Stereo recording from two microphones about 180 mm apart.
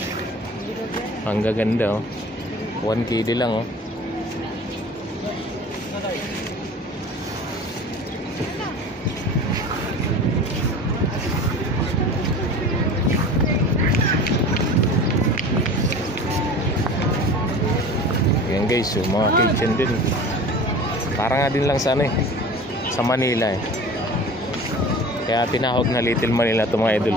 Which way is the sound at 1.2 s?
10° left (ahead or behind).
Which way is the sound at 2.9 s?
20° left (ahead or behind).